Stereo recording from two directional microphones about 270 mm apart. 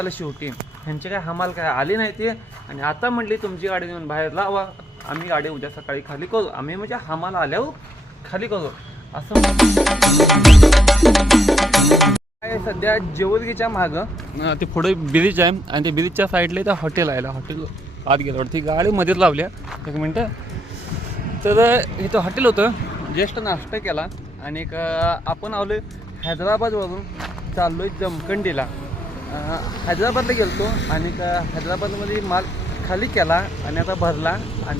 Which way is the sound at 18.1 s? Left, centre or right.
Right.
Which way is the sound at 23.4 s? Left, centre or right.
Centre.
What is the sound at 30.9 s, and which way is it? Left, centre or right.
Speech, centre.